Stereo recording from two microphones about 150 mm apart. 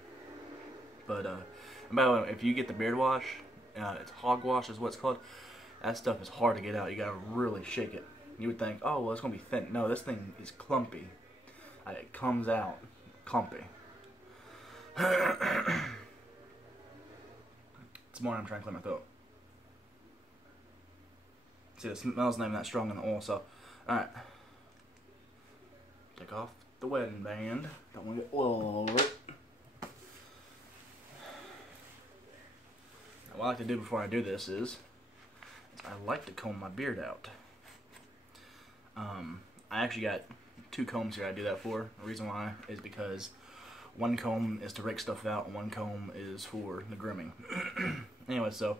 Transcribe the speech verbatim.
But uh, by the way, if you get the beard wash, uh, it's hogwash is what it's called. That stuff is hard to get out. You gotta really shake it. You would think, oh well, it's gonna be thin. No, this thing is clumpy. Uh, it comes out clumpy. This morning I'm trying to clean my throat. See, the smell's not even that strong in the oil, so alright. Take off the wedding band. Don't want to get oil all over it. Now, what I like to do before I do this is, is I like to comb my beard out. Um, I actually got two combs here I do that for. The reason why is because one comb is to rake stuff out and one comb is for the grooming. Anyway, so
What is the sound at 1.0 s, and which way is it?
Speech, centre (ahead or behind).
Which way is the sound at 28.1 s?
40° left (ahead or behind).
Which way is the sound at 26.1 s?
Centre (ahead or behind).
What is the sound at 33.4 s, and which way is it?
Speech, centre (ahead or behind).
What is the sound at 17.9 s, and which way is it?
Speech, 5° right (ahead or behind).